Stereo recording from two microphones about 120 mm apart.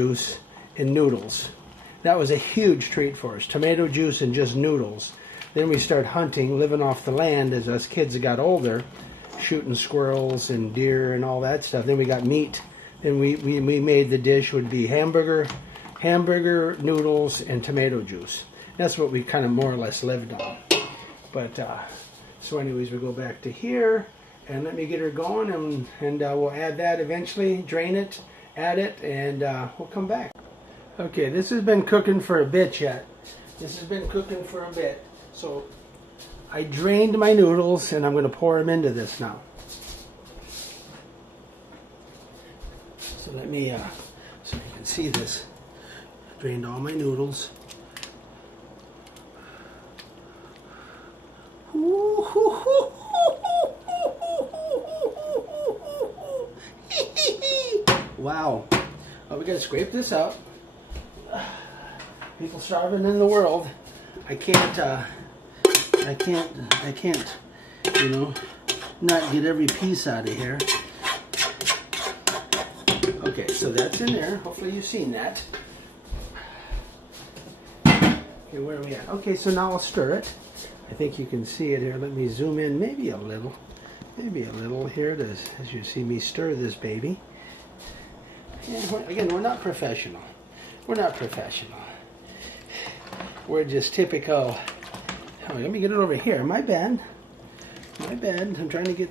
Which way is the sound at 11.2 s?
20° left (ahead or behind).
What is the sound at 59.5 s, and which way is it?
Speech, 15° right (ahead or behind).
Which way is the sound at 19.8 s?
15° left (ahead or behind).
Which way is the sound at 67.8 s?
15° right (ahead or behind).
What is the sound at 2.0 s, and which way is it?
A man's voice, 20° left (ahead or behind).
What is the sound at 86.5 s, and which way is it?
Speech, 15° right (ahead or behind).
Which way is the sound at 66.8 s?
10° right (ahead or behind).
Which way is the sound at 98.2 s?
15° right (ahead or behind).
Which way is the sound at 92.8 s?
15° right (ahead or behind).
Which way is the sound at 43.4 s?
20° right (ahead or behind).